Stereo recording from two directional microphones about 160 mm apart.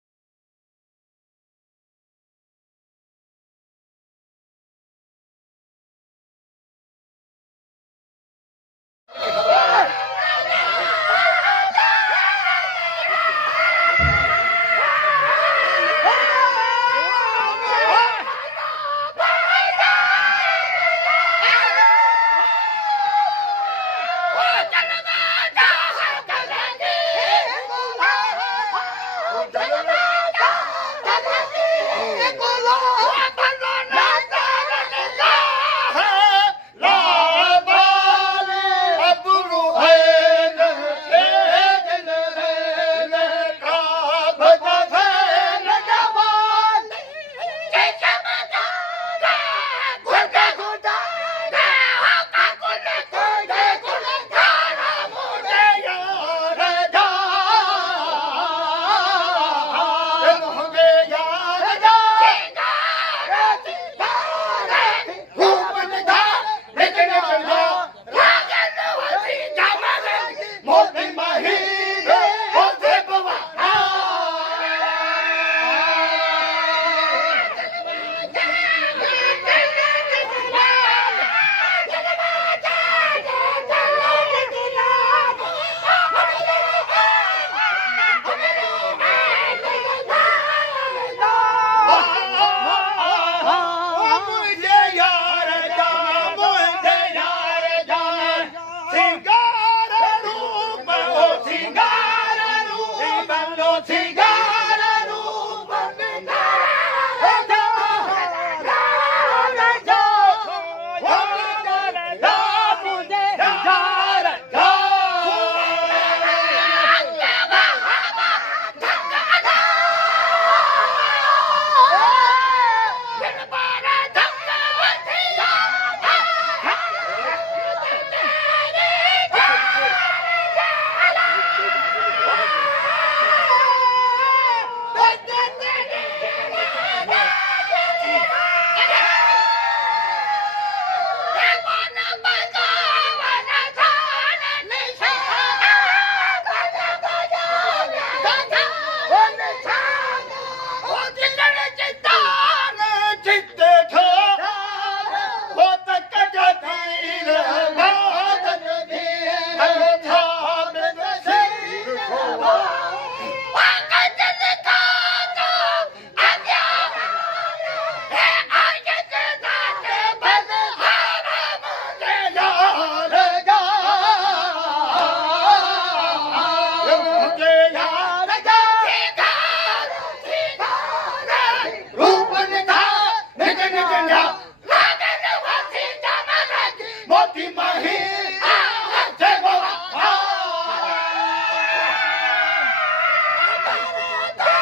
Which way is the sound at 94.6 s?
20° left (ahead or behind).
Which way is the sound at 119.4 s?
15° right (ahead or behind).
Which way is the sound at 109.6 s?
10° left (ahead or behind).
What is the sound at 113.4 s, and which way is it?
Music, 15° left (ahead or behind).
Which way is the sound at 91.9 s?
20° left (ahead or behind).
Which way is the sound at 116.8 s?
5° right (ahead or behind).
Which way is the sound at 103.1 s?
20° left (ahead or behind).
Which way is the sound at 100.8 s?
15° left (ahead or behind).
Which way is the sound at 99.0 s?
20° left (ahead or behind).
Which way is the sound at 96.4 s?
20° left (ahead or behind).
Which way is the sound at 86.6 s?
30° left (ahead or behind).